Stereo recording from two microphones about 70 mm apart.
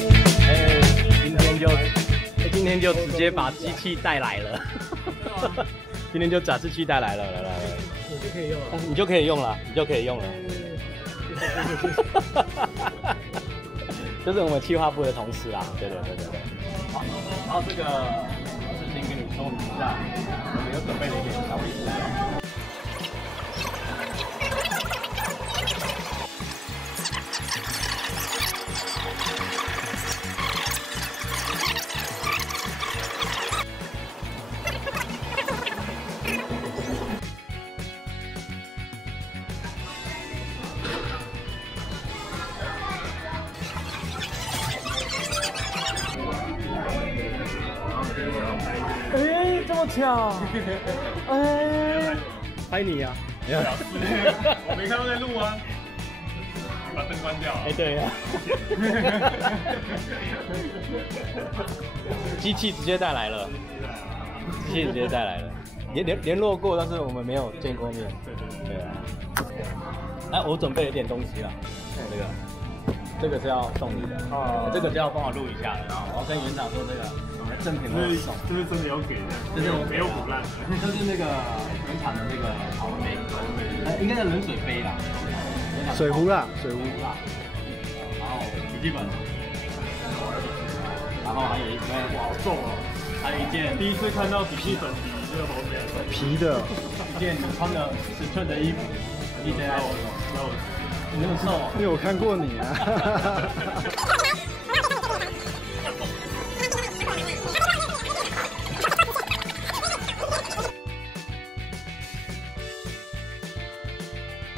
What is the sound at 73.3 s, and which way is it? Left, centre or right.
Speech, centre.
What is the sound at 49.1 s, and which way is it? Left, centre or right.
Music, left.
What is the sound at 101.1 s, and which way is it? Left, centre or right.
Speech, centre.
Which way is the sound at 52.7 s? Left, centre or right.
Left.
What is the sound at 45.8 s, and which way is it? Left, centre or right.
Music, centre.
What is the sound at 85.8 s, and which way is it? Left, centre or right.
Speech, centre.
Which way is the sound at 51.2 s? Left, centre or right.
Left.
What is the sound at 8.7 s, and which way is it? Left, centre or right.
Speech, centre.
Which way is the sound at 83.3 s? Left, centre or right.
Centre.